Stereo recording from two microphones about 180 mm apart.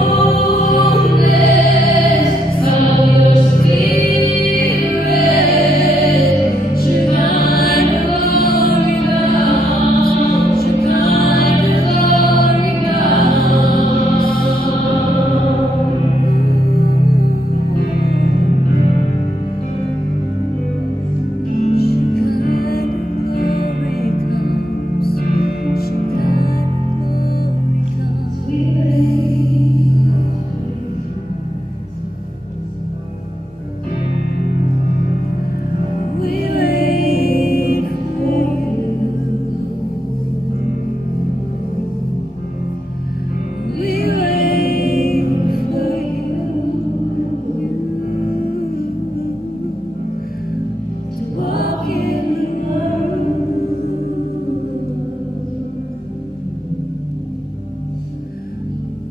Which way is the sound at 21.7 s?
60° left (ahead or behind).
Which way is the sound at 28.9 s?
60° left (ahead or behind).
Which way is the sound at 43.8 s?
55° left (ahead or behind).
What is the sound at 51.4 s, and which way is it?
Music, 55° left (ahead or behind).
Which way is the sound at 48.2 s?
55° left (ahead or behind).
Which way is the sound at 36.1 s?
55° left (ahead or behind).